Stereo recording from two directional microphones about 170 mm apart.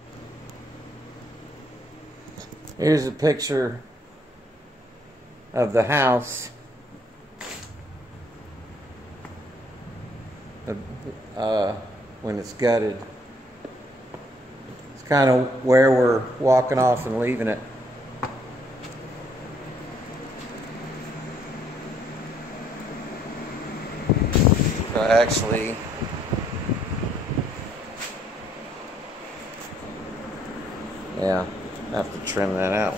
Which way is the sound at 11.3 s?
25° right (ahead or behind).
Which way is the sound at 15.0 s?
20° right (ahead or behind).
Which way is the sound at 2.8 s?
20° right (ahead or behind).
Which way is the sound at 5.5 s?
15° right (ahead or behind).